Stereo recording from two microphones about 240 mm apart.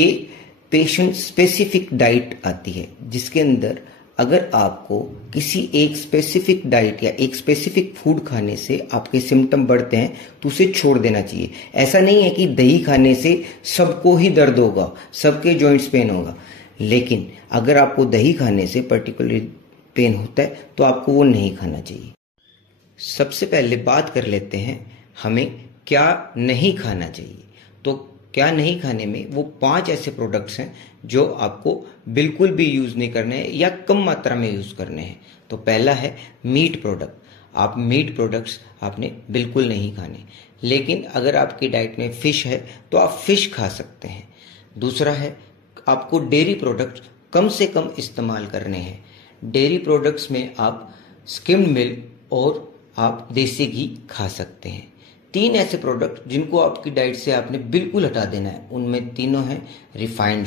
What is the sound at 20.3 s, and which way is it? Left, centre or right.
Speech, left.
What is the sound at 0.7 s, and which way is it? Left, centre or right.
Speech, left.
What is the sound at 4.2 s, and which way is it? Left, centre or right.
Speech, left.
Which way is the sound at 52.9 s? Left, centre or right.
Left.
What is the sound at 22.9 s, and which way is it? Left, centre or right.
Speech, left.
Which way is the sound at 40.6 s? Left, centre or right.
Left.